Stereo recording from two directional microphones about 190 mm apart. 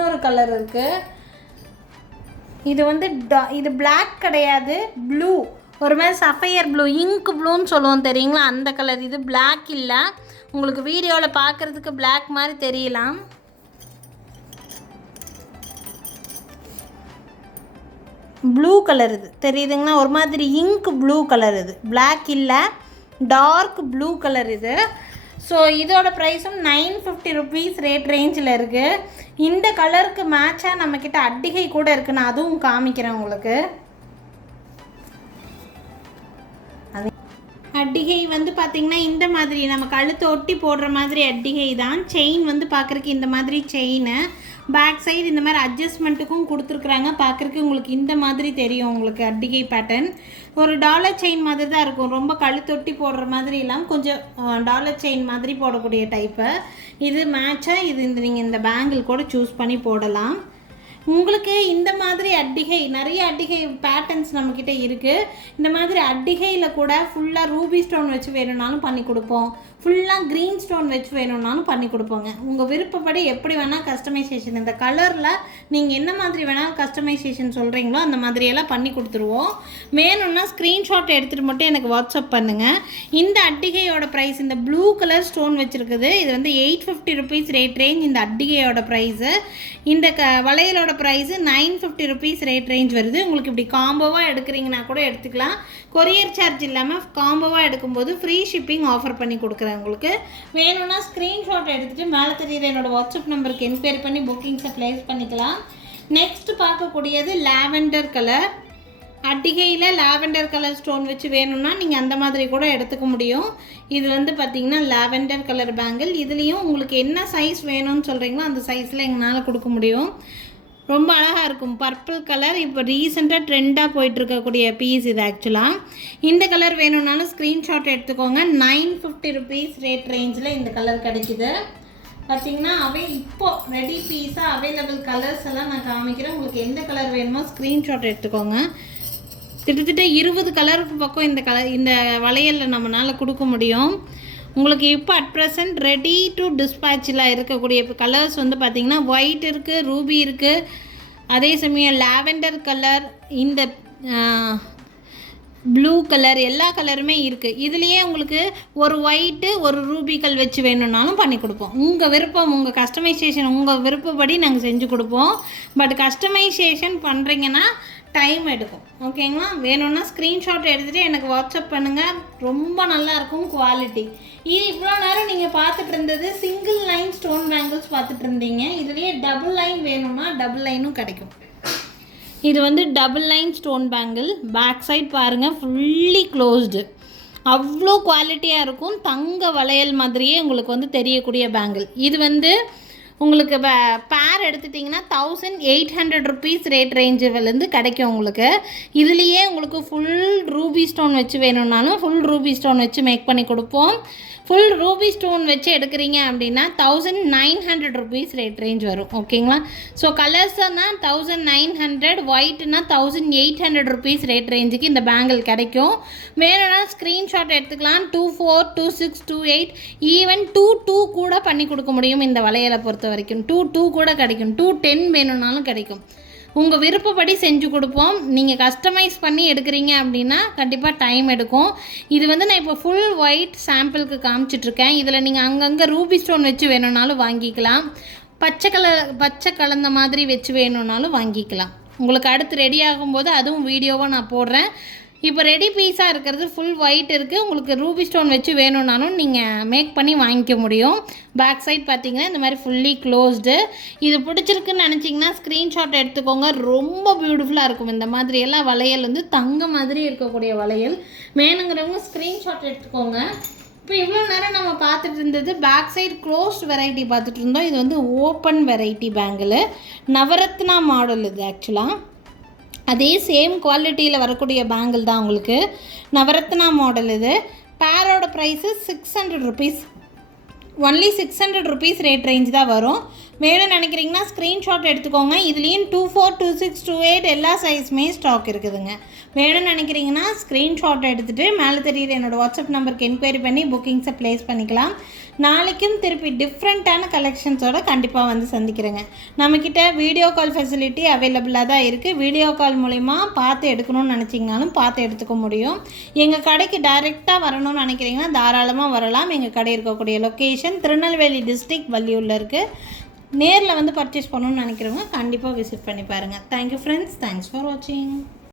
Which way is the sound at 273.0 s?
45° right (ahead or behind).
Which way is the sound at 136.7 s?
65° right (ahead or behind).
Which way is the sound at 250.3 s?
50° right (ahead or behind).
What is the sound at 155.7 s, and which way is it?
A woman's voice, 40° right (ahead or behind).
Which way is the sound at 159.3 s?
40° right (ahead or behind).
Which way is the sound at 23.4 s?
Centre (ahead or behind).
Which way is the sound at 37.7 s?
45° right (ahead or behind).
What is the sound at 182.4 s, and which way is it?
A woman's voice, 45° right (ahead or behind).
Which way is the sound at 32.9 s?
45° right (ahead or behind).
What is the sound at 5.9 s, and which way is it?
A woman's voice, 55° right (ahead or behind).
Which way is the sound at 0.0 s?
55° right (ahead or behind).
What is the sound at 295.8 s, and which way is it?
A woman's voice, 45° right (ahead or behind).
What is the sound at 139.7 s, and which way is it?
A woman's voice, 45° right (ahead or behind).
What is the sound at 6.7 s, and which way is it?
Speech, 25° right (ahead or behind).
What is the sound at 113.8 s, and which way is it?
A woman's voice, 50° right (ahead or behind).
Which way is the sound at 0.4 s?
65° right (ahead or behind).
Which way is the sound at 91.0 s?
55° right (ahead or behind).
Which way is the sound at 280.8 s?
50° right (ahead or behind).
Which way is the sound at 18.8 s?
5° right (ahead or behind).